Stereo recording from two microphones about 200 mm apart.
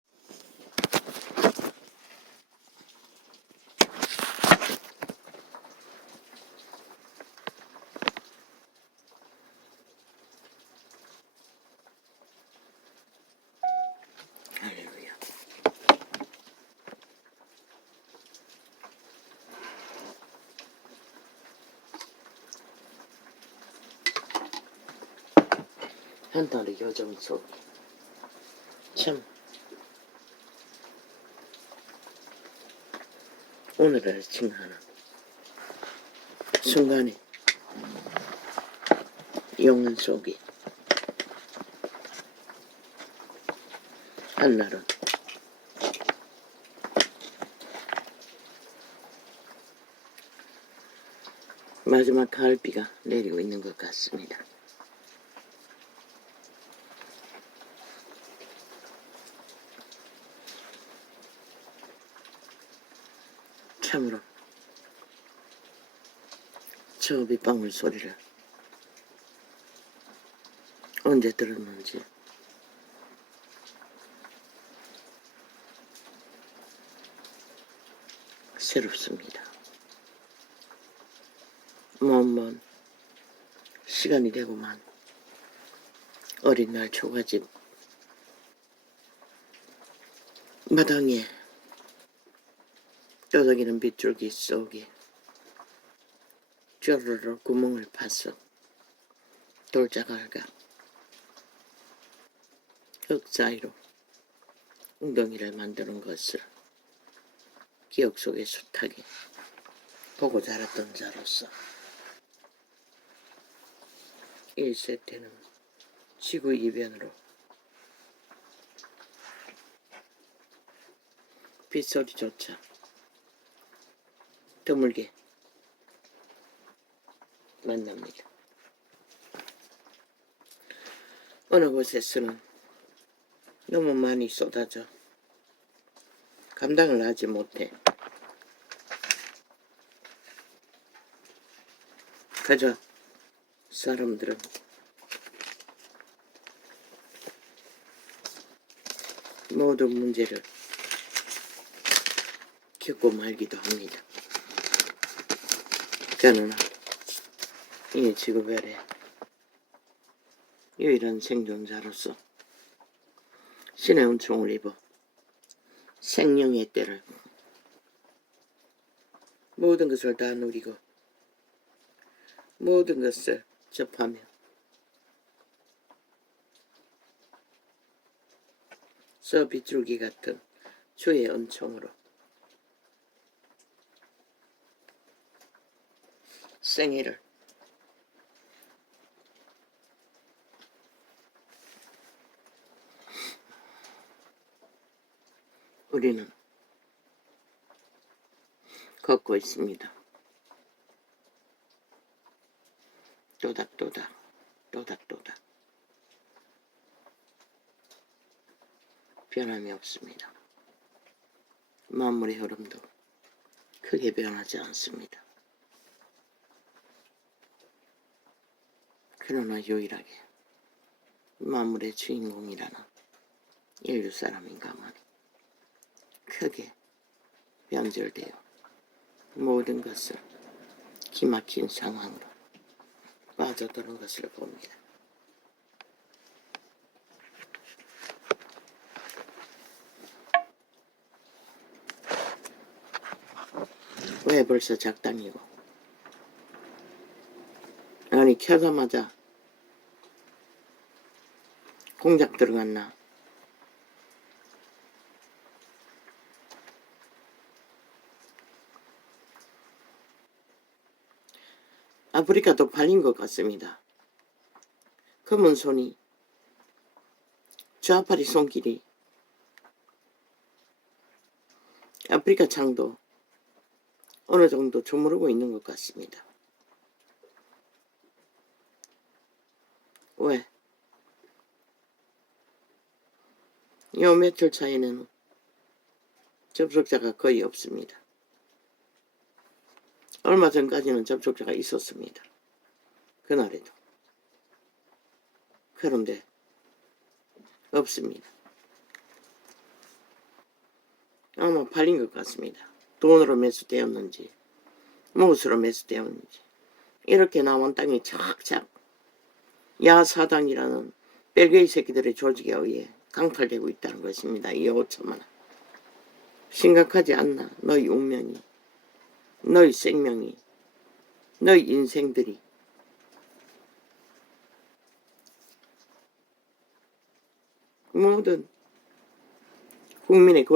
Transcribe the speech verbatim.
한 달의 여정 속 참 오늘을 칭하는 순간에 영혼 속에 한날은 마지막 가을비가 내리고 있는 것 같습니다. 참으로 저 빗방울 소리를 언제 들었는지 새롭습니다. 먼 먼 시간이 되고만 어린 날 초가집 마당에 쩌덕이는 빗줄기 속에 쭈르르 구멍을 파서 돌자갈과 흙 사이로 웅덩이를 만드는 것을 기억 속에 숱하게 보고 자랐던 자로서 일 세 때는 지구 이변으로 빗소리조차 드물게 만납니다. 어느 곳에서는 너무 많이 쏟아져 감당을 하지 못해 그저 사람들은 모든 문제를 겪고 말기도 합니다. 그러나 이 지구별의 유일한 생존자로서 신의 은총을 입어 생명의 때를 모든 것을 다 누리고 모든 것을 접하며 저 빗줄기 같은 주의 은총으로 생일을 우리는 걷고 있습니다. 또닥또닥 또닥또닥 변함이 없습니다. 만물의 흐름도 크게 변하지 않습니다. 그러나 유일하게 만물의 주인공이라는 인류 사람인가만 크게 변절되어 모든 것을 기막힌 상황으로 빠져드는 것을 봅니다. 왜 벌써 작당이고, 아니 켜자마자 공작 들어갔나? 아프리카도 팔린 것 같습니다. 검은 손이, 좌파리 손길이 아프리카 창도 어느 정도 저무르고 있는 것 같습니다. 왜? 요 며칠 차이는 접촉자가 거의 없습니다. 얼마 전까지는 접촉자가 있었습니다. 그날에도. 그런데 없습니다. 아마 팔린 것 같습니다. 돈으로 매수되었는지 무엇으로 매수되었는지. 이렇게 남은 땅이 착착 야사당이라는 벨기에 새끼들의 조직에 의해 강탈되고 있다는 것입니다. 이 오천만 원. 심각하지 않나? 너희 운명이, 너희 생명이, 너희 인생들이 모든 국민의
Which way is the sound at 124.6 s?
40° right (ahead or behind).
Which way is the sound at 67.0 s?
45° right (ahead or behind).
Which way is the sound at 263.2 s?
35° right (ahead or behind).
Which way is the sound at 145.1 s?
45° right (ahead or behind).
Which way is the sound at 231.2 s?
40° right (ahead or behind).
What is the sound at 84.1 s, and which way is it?
Speech, 45° right (ahead or behind).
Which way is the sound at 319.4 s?
35° right (ahead or behind).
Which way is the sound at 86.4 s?
40° right (ahead or behind).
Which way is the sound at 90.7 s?
45° right (ahead or behind).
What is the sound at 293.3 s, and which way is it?
Speech, 40° right (ahead or behind).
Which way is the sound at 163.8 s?
40° right (ahead or behind).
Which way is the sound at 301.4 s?
45° right (ahead or behind).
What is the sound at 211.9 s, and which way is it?
Speech, 35° right (ahead or behind).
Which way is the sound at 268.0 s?
40° right (ahead or behind).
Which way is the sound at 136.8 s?
45° right (ahead or behind).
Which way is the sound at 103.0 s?
40° right (ahead or behind).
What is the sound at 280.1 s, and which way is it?
Speech, 40° right (ahead or behind).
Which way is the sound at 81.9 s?
45° right (ahead or behind).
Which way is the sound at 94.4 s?
40° right (ahead or behind).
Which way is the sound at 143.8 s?
45° right (ahead or behind).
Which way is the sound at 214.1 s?
45° right (ahead or behind).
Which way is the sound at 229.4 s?
40° right (ahead or behind).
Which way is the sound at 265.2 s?
45° right (ahead or behind).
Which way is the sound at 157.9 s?
45° right (ahead or behind).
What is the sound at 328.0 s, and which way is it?
Speech, 40° right (ahead or behind).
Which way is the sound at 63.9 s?
40° right (ahead or behind).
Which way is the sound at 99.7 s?
40° right (ahead or behind).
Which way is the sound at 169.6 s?
45° right (ahead or behind).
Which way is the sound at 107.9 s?
40° right (ahead or behind).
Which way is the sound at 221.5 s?
40° right (ahead or behind).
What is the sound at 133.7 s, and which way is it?
Speech, 40° right (ahead or behind).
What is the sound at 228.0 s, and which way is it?
Speech, 40° right (ahead or behind).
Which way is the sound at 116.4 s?
45° right (ahead or behind).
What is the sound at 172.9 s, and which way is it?
Speech, 45° right (ahead or behind).